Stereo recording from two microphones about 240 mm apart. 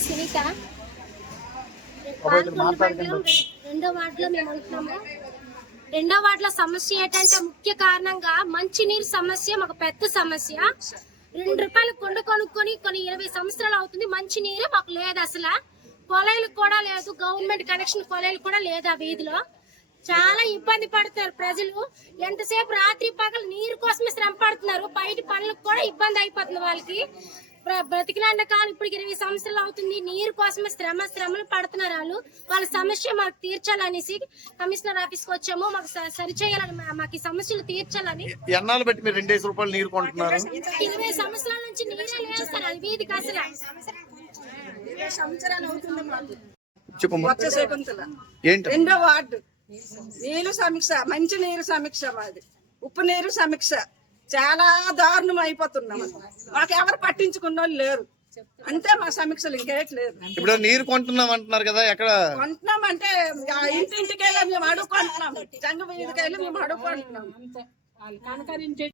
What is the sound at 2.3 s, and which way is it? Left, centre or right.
Speech, left.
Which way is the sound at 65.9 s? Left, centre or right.
Centre.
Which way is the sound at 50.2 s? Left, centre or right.
Centre.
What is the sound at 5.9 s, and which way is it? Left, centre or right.
A woman's voice, centre.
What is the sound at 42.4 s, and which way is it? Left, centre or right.
A woman's voice, centre.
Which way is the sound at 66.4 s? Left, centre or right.
Right.